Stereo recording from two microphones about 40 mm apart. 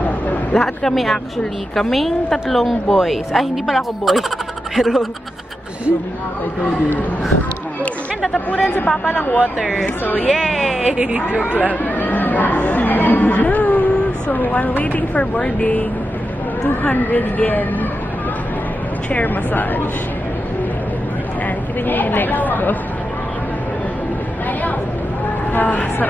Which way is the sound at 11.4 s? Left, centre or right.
Left.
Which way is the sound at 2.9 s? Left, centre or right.
Centre.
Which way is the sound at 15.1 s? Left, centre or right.
Left.